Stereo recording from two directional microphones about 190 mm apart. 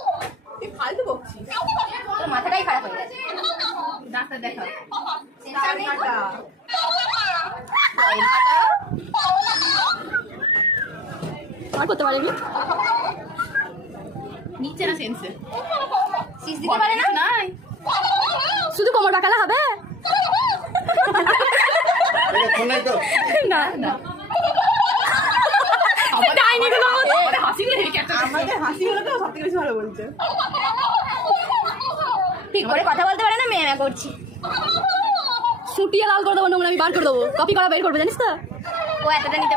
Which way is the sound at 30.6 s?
20° left (ahead or behind).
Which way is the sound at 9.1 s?
20° left (ahead or behind).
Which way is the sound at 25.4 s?
10° left (ahead or behind).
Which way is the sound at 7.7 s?
15° right (ahead or behind).